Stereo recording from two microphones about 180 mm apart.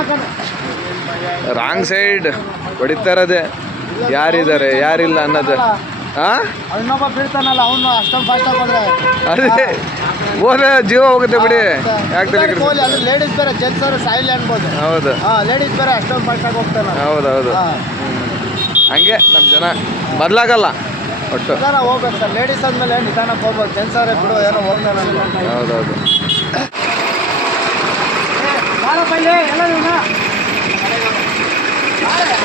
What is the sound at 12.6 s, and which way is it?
Speech, 20° left (ahead or behind).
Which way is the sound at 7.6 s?
20° left (ahead or behind).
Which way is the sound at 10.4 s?
5° left (ahead or behind).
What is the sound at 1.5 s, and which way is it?
Speech, 10° left (ahead or behind).